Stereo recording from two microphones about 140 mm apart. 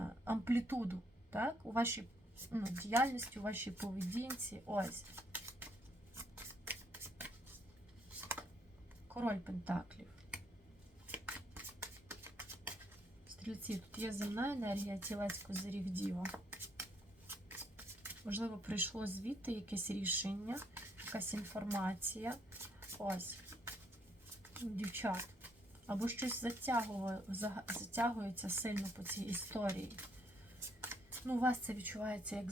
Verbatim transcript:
амплітуду, так, у вашій, ну, діяльності, у вашій поведінці. Ось. Король пентаклів. Стрільці, тут є земна енергія, тілець, козиріг, діва. Можливо, прийшло звідти якесь рішення, якась інформація. Ось. Дівчат. Або щось затягує, затягується сильно по цій історії. Ну, у вас це відчувається як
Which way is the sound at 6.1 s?
15° right (ahead or behind).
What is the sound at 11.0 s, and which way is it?
Shuffling cards, 10° right (ahead or behind).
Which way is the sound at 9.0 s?
15° right (ahead or behind).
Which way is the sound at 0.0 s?
15° right (ahead or behind).